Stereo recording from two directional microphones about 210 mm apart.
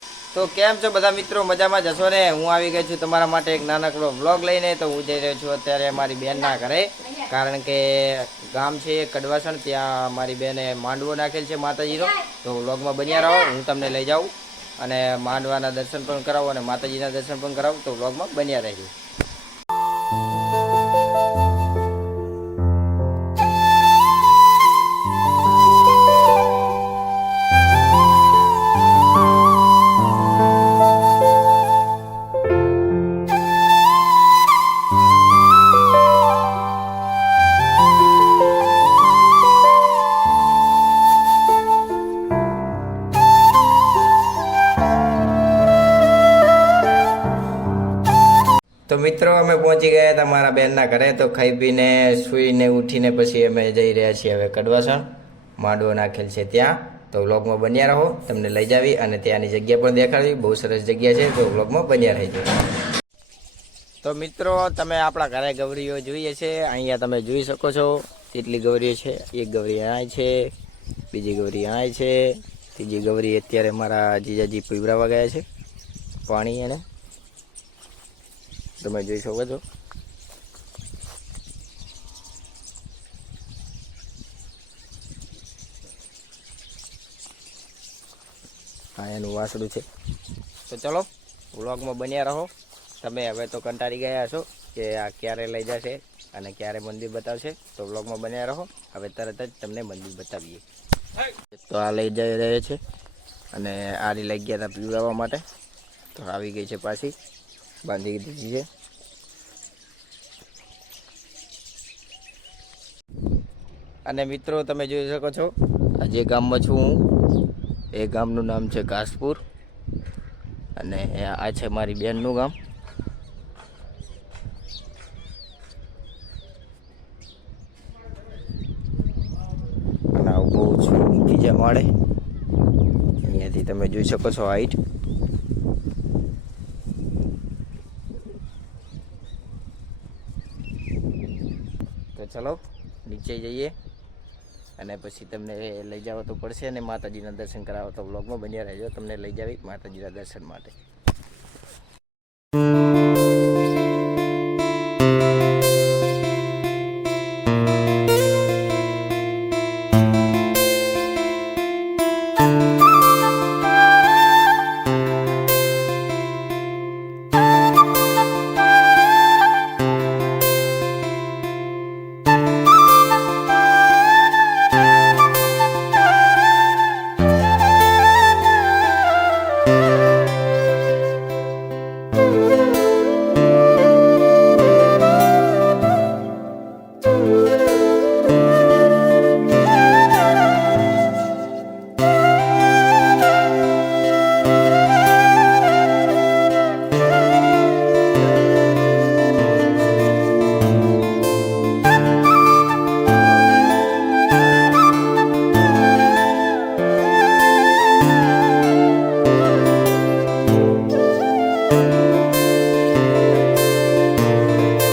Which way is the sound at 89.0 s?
20° left (ahead or behind).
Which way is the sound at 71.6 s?
30° left (ahead or behind).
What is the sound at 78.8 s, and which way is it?
Speech, 15° left (ahead or behind).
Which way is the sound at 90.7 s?
Centre (ahead or behind).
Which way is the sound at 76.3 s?
30° left (ahead or behind).